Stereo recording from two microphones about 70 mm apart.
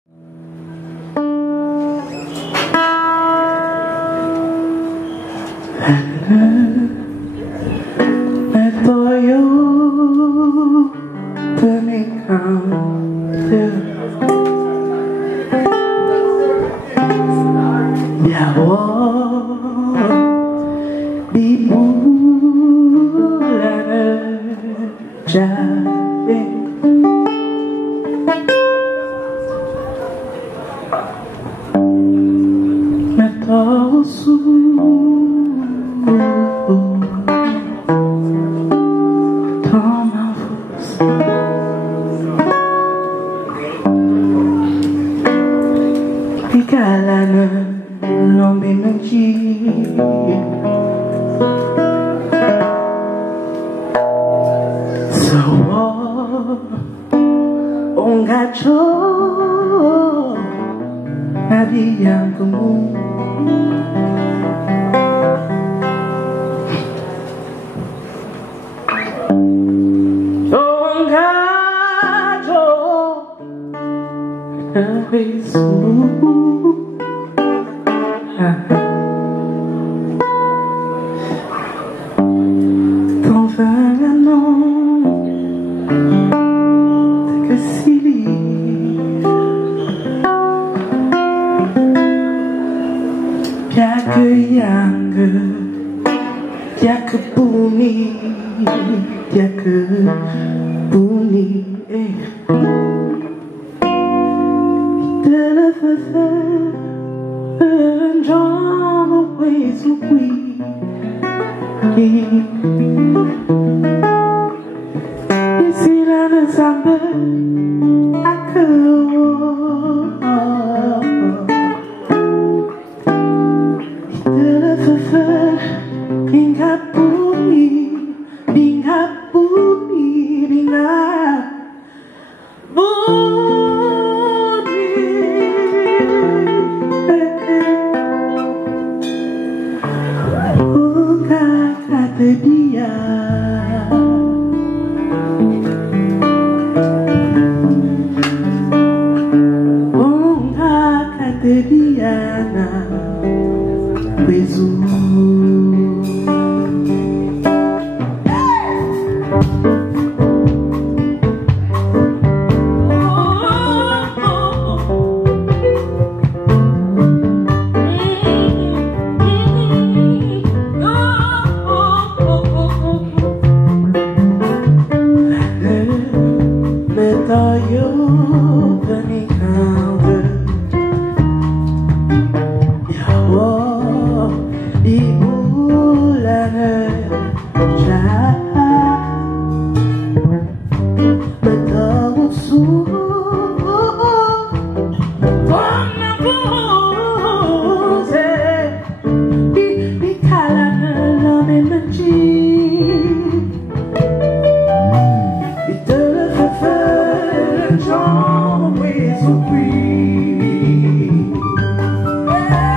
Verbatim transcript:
내 떠요 di bulan rejab metosu Kalana lombe menci Sawa ongacho Nadi yang kamu Ongacho Nabisu Ton vano te casili Piaque yang Piaque buni Piaque buni Eh Te la fa And all the ways we Ici là ne semble à que De la fefeur Binga puni Binga puni Binga dia Onga kateriana Bezu Tayo penikante Yawa di bulan rejab Betawut subuh Warna pose Di, di kalangan lame menci Always agree.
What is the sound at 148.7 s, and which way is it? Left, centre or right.
Music, left.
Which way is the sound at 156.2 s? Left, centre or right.
Left.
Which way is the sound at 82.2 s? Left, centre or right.
Left.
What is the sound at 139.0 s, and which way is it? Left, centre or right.
Church bell, left.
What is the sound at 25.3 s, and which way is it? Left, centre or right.
Music, left.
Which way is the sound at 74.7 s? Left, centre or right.
Left.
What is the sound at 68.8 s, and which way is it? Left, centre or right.
Music, left.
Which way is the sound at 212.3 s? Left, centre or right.
Left.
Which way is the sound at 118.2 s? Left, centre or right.
Left.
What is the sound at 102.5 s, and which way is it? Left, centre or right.
Guitar, left.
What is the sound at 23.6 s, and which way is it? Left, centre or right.
Humming, left.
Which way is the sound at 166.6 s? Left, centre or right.
Left.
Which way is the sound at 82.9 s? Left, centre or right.
Left.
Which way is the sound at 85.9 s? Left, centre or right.
Left.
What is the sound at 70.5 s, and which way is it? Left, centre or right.
Music, left.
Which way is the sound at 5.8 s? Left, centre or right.
Left.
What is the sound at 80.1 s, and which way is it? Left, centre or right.
Music, left.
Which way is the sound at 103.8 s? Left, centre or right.
Left.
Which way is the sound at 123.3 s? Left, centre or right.
Left.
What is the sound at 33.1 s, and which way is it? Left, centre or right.
Music, left.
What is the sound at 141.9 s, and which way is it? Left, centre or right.
Speech, left.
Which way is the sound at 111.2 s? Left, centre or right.
Left.